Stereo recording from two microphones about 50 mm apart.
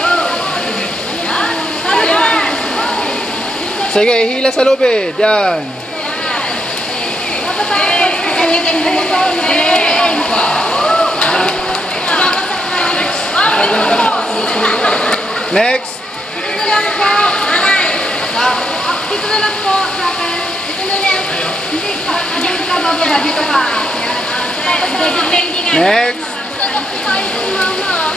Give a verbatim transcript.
Sige, hila sa lubid. Yan. Next. Dito na lang po. Dito na lang po. Dito na lang. Hindi pa. Dito ka bababa. Dito ka. Next.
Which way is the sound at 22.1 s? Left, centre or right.
Centre.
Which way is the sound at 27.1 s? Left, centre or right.
Left.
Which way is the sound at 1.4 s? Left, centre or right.
Centre.